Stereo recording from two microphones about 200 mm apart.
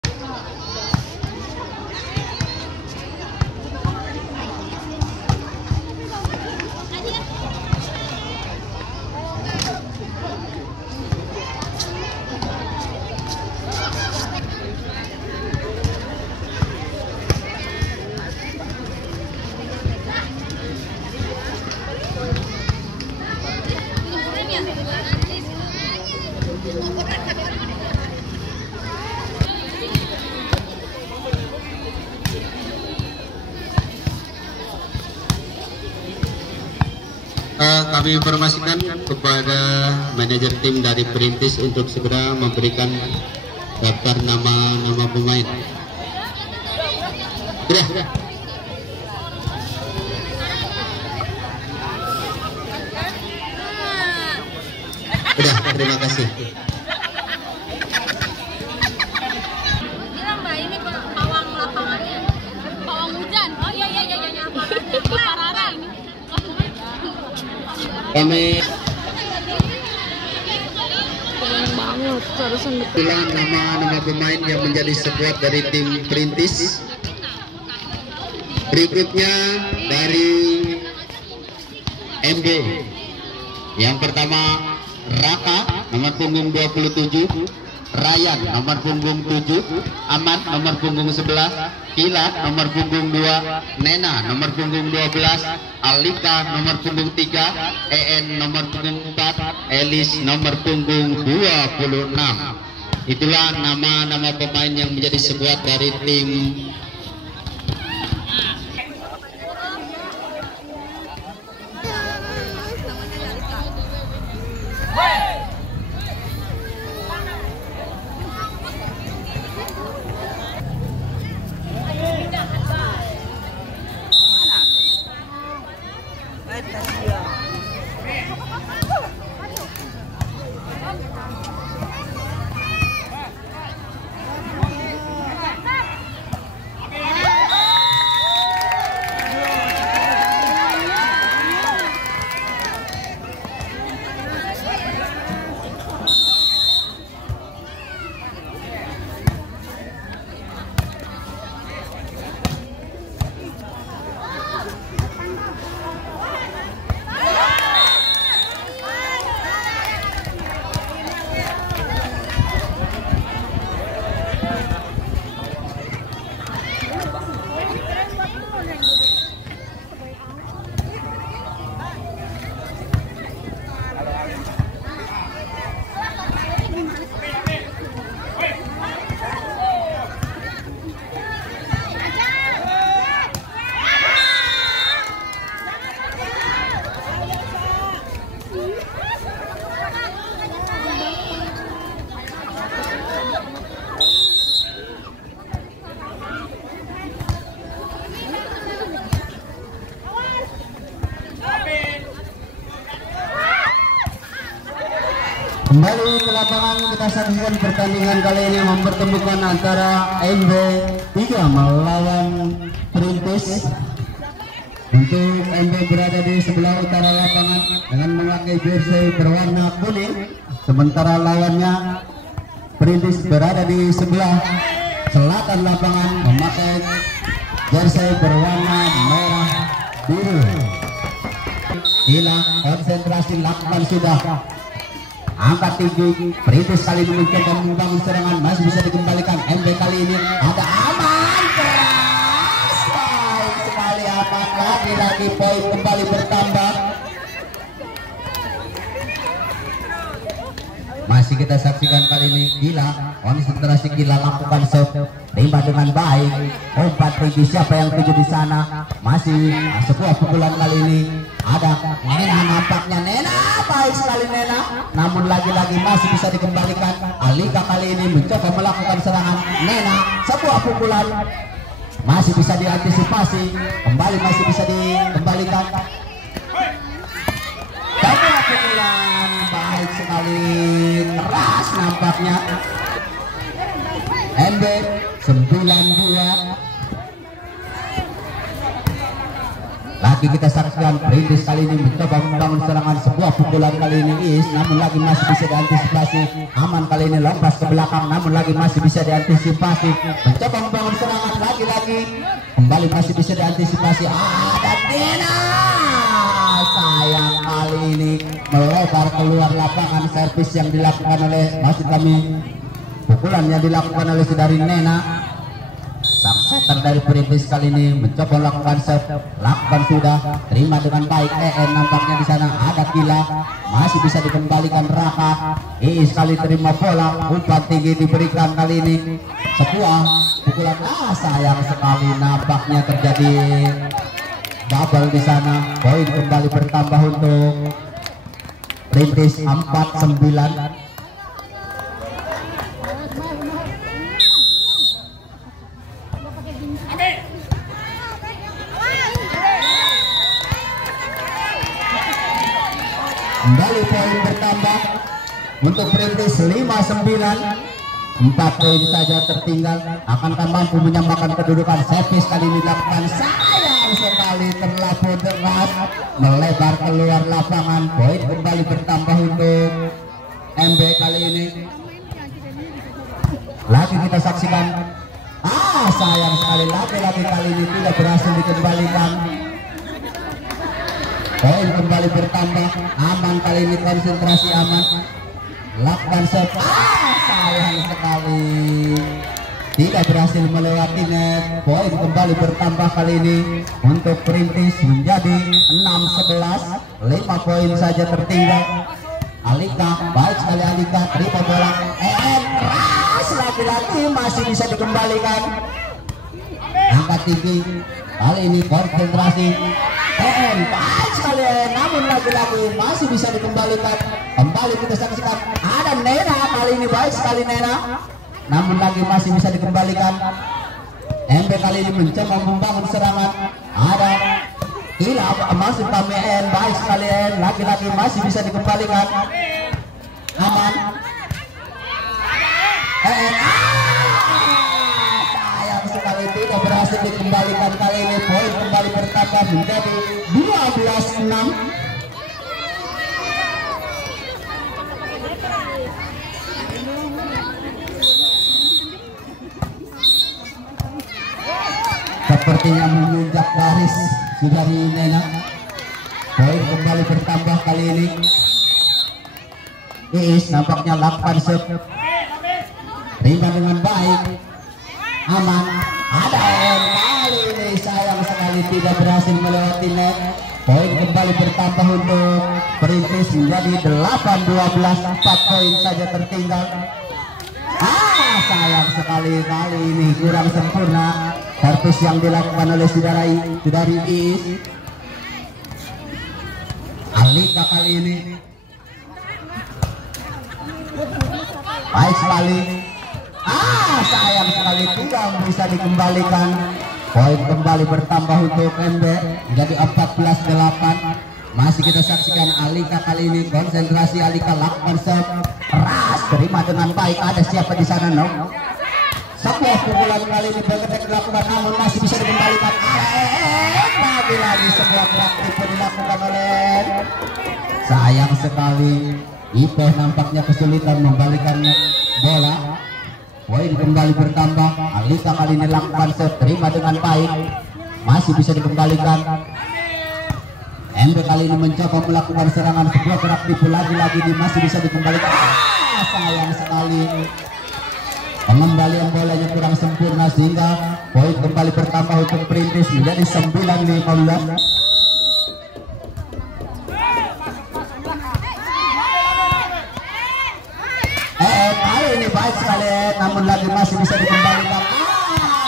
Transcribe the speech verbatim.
Kami informasikan kepada manajer tim dari Perintis untuk segera memberikan daftar nama-nama pemain. Sudah. Sudah, terima kasih. Bilang Mbak, ini pawang lapangannya. Pawang hujan. Oh iya iya iya iya. Pararan. Kami banget bilang nama-nama pemain yang menjadi skuad dari tim Perintis. Berikutnya dari M D. Yang pertama Raka nomor punggung dua puluh tujuh, Ryan nomor punggung tujuh, Ahmad nomor punggung sebelas, Kilat nomor punggung dua, Nena nomor punggung dua belas, Alika nomor punggung tiga, E N nomor punggung empat, Elis nomor punggung dua puluh enam. Itulah nama-nama pemain yang menjadi skuad dari tim kembali ke lapangan. Kita saksikan pertandingan kali ini mempertemukan antara M B tiga melawan Perintis. Untuk M B berada di sebelah utara lapangan dengan memakai jersey berwarna kuning, sementara lawannya Perintis berada di sebelah selatan lapangan memakai jersey berwarna merah biru. Gila, konsentrasi lakukan sudah. Angkat tinggi, Perintis kali ini mencoba membangun serangan, masih bisa dikembalikan. M B kali ini ada aman, keras baik sekali aman, lagi-lagi poin kembali bertambah. Masih kita saksikan kali ini Gila, konsentrasi Gila lakukan shot, terima dengan baik, umpat tinggi, siapa yang tuju di sana. Masih sebuah pukulan kali ini ada Nena, nampaknya Nena, baik sekali Nena, namun lagi-lagi masih bisa dikembalikan. Alika kali ini mencoba melakukan serangan. Nena, sebuah pukulan masih bisa diantisipasi, kembali masih bisa dikembalikan. Sebuah pukulan baik sekali, keras nampaknya. M B sembilan dua. Lagi kita saksikan Perintis kali ini mencoba membangun serangan, sebuah pukulan kali ini is, namun lagi masih bisa diantisipasi. Aman kali ini lompat ke belakang, namun lagi masih bisa diantisipasi. Mencoba membangun serangan lagi-lagi, kembali masih bisa diantisipasi. Ada Dina, sayang kali ini melebar keluar lapangan. Servis yang dilakukan oleh maksud kami pukulan yang dilakukan oleh saudari Nena. Sang setter dari Perintis kali ini mencoba melakukan serve, lakukan sudah, terima dengan baik. E N nampaknya di sana ada Gila, masih bisa dikembalikan Raka. Iis kali terima bola, umpan tinggi diberikan kali ini, sebuah pukulan. Ah, sayang sekali nampaknya terjadi double di sana. Poin kembali bertambah untuk Perintis empat sembilan. Kembali poin bertambah untuk Perintis lima sembilan. Empat poin saja tertinggal. Akankah mampu menyamakan kedudukan? Servis kali ini dilakukan, sayang sekali terlalu deras, melebar keluar lapangan. Poin kembali bertambah untuk M B kali ini. Lagi kita saksikan. Ah, sayang sekali lagi-lagi kali ini tidak berhasil dikembalikan. Poin kembali bertambah. Aman kali ini, konsentrasi aman. Lakukan serve. Ah, sayang sekali tidak berhasil melewati net. Poin kembali bertambah kali ini untuk Perintis menjadi enam sebelas. lima poin saja tertinggal. Alika, baik sekali Alika, terima bola. Eh, keras lagi-lagi masih bisa dikembalikan. Angkat tinggi. Kali ini konsentrasi. Eh, baik sekali, namun lagi-lagi masih bisa dikembalikan. Kembali kita saksikan ada Nena, kali ini baik sekali Nena, namun lagi masih bisa dikembalikan. M B kali ini mencoba membangun serangan. Ada Ila, masih kami N, baik sekali N, lagi-lagi masih bisa dikembalikan. Aman. N, sayang sekali tidak berhasil dikembalikan kali ini. Poin kembali bertambah menjadi dua belas enam. Sepertinya menginjak garis dari Nena. Poin kembali bertambah kali ini. Iis nampaknya lakukan serve, terima dengan baik. Aman. Ada yang kali ini sayang sekali tidak berhasil melewati net. Poin kembali bertambah untuk Perintis menjadi delapan dua belas. Empat poin saja tertinggal. Ah, sayang sekali kali ini kurang sempurna servis yang dilakukan oleh saudara saudari Iis. Alika kali ini baik sekali. Ah, sayang sekali tidak bisa dikembalikan. Poin kembali bertambah untuk M B menjadi empat belas delapan. Masih kita saksikan Alika kali ini, konsentrasi Alika, lakukan serve keras, terima dengan baik. Ada siapa di sana? No. Sebuah pukulan kali ini bergerak dilakukan, namun masih bisa dikembalikan. Lagi-lagi sebuah gerak tipu dilakukan oleh. Sayang sekali, Ipe nampaknya kesulitan membalikan bola. Poin kembali bertambah. Alika kali ini lakukan serve, terima dengan baik, masih bisa dikembalikan. M B kali ini mencoba melakukan serangan, sebuah gerak tipu lagi-lagi masih bisa dikembalikan. Ah, sayang sekali pengembalian bolanya kurang sempurna sehingga poin kembali bertambah untuk Perintis menjadi sembilan lima belas. Eh, kali ini baik sekali, namun lagi masih bisa dikembalikan.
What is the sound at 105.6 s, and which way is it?
A man's voice, 50° left (ahead or behind).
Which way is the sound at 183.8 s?
60° right (ahead or behind).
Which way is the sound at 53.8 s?
5° left (ahead or behind).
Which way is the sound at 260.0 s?
30° right (ahead or behind).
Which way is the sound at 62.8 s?
5° right (ahead or behind).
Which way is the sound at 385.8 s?
45° right (ahead or behind).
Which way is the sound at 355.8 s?
15° right (ahead or behind).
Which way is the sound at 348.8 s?
60° right (ahead or behind).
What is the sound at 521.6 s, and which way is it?
Music, 60° right (ahead or behind).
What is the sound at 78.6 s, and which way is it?
Music, 45° right (ahead or behind).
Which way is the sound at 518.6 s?
10° right (ahead or behind).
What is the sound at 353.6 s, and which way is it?
Speech, 40° right (ahead or behind).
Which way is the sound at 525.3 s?
5° right (ahead or behind).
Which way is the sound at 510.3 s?
35° right (ahead or behind).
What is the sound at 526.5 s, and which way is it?
A man's voice, 25° left (ahead or behind).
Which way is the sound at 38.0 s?
20° left (ahead or behind).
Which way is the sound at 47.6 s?
60° left (ahead or behind).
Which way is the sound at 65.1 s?
Centre (ahead or behind).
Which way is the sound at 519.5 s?
25° right (ahead or behind).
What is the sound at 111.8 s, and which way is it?
Music, 10° left (ahead or behind).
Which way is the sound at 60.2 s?
Centre (ahead or behind).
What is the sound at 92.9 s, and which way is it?
A man's voice, centre (ahead or behind).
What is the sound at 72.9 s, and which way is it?
Speech, 45° right (ahead or behind).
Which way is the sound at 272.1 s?
10° right (ahead or behind).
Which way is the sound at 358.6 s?
5° left (ahead or behind).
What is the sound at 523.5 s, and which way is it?
A man's voice, 50° right (ahead or behind).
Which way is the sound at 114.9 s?
5° right (ahead or behind).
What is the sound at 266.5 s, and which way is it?
Speech, 30° right (ahead or behind).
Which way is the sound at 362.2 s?
45° right (ahead or behind).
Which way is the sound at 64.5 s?
15° right (ahead or behind).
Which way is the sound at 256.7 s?
10° right (ahead or behind).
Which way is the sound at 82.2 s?
40° right (ahead or behind).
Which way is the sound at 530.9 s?
35° right (ahead or behind).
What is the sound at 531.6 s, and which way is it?
Speech, 15° right (ahead or behind).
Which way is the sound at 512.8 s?
15° right (ahead or behind).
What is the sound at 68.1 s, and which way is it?
Speech, 10° left (ahead or behind).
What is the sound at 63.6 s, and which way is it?
Chatter, 10° left (ahead or behind).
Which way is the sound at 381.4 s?
40° right (ahead or behind).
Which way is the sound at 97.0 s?
10° left (ahead or behind).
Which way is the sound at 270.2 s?
15° right (ahead or behind).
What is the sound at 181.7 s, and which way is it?
Run, 60° right (ahead or behind).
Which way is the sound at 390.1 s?
35° right (ahead or behind).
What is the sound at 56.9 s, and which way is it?
Hubbub, 5° left (ahead or behind).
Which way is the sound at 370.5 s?
40° right (ahead or behind).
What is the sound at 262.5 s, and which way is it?
Speech, 15° right (ahead or behind).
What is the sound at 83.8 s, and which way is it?
Music, 35° right (ahead or behind).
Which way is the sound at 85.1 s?
30° right (ahead or behind).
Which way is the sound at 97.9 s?
5° right (ahead or behind).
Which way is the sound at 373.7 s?
5° left (ahead or behind).